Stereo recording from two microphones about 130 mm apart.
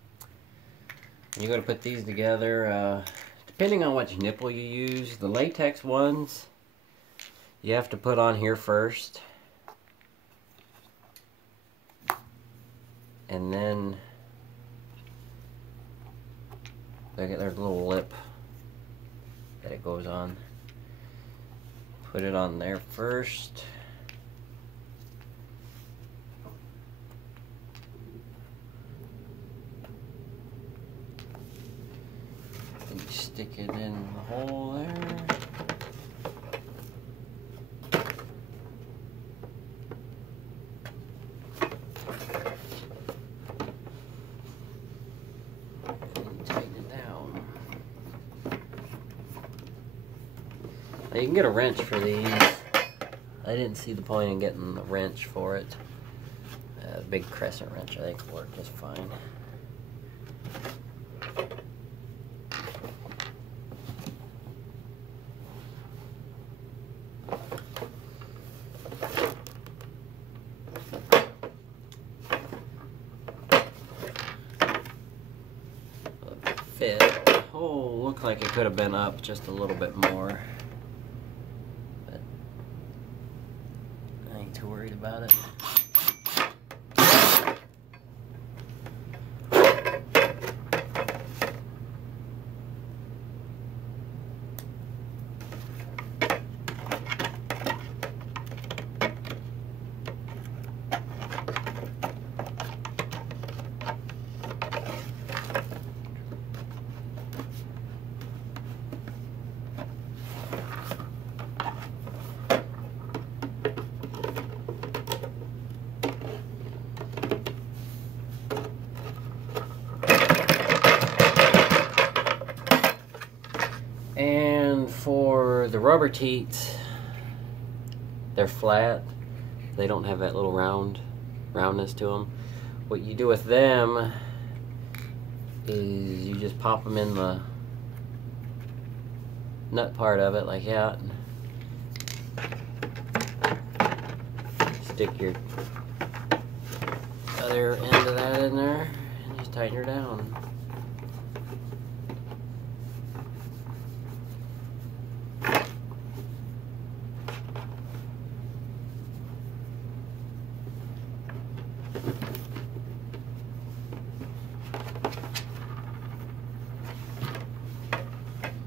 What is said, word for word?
You got to put these together. Uh, depending on which nipple you use, the latex ones, you have to put on here first. And then, look at their little lip that it goes on. Put it on there first. And you stick it in the hole there. You can get a wrench for these. I didn't see the point in getting the wrench for it. A uh, big crescent wrench I think will work just fine. The fit. Oh, looked like it could have been up just a little bit more. Too worried about it. For the rubber teats, they're flat. They don't have that little round roundness to them. What you do with them is you just pop them in the nut part of it like that. Stick your other end of that in there and just tighten her down.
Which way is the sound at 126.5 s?
50° right (ahead or behind).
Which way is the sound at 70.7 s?
35° right (ahead or behind).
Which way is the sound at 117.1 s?
35° right (ahead or behind).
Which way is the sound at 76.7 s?
45° right (ahead or behind).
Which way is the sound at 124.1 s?
25° right (ahead or behind).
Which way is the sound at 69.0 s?
30° right (ahead or behind).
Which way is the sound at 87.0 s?
Centre (ahead or behind).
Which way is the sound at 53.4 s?
35° right (ahead or behind).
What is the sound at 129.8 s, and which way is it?
Speech, 45° right (ahead or behind).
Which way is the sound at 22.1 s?
25° right (ahead or behind).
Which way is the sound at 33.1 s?
25° right (ahead or behind).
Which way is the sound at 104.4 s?
15° right (ahead or behind).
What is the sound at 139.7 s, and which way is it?
Speech, 35° right (ahead or behind).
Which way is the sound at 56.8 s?
30° right (ahead or behind).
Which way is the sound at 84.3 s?
25° right (ahead or behind).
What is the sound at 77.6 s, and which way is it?
Speech, 45° right (ahead or behind).